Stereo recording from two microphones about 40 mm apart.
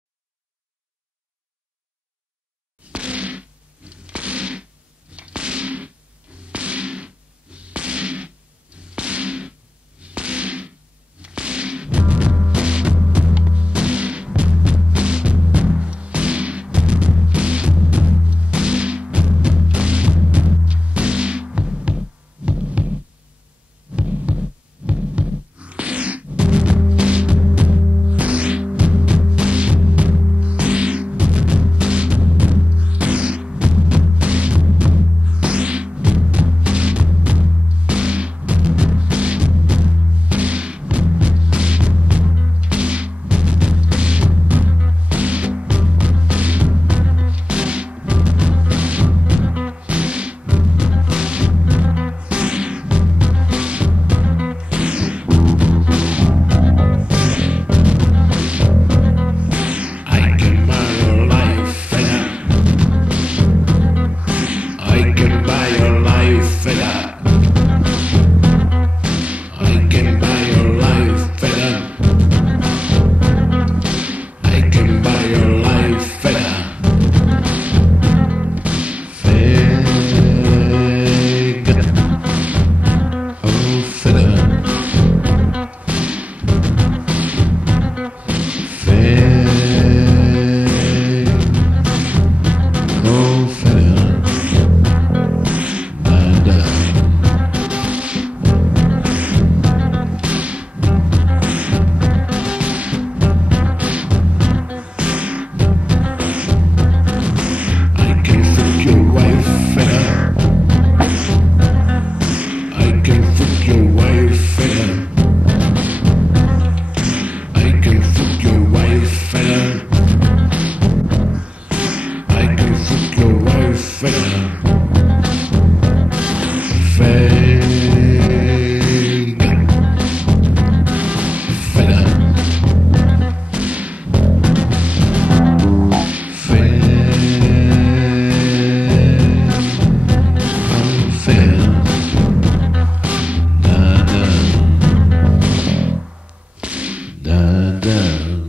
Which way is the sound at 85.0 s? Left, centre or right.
Right.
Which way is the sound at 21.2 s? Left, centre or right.
Right.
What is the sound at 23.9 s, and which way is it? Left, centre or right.
Heart sounds, right.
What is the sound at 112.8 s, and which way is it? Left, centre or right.
Music, right.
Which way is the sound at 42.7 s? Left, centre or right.
Right.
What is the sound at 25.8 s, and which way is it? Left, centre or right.
Music, right.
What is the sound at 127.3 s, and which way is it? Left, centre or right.
Music, right.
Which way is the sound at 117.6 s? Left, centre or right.
Right.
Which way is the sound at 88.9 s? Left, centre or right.
Right.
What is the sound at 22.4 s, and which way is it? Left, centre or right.
Heart sounds, right.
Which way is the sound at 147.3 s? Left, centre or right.
Right.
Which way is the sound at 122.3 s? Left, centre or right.
Right.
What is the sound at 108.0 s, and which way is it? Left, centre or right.
Music, right.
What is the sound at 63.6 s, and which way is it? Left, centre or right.
Music, right.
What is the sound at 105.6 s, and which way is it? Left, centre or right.
Music, right.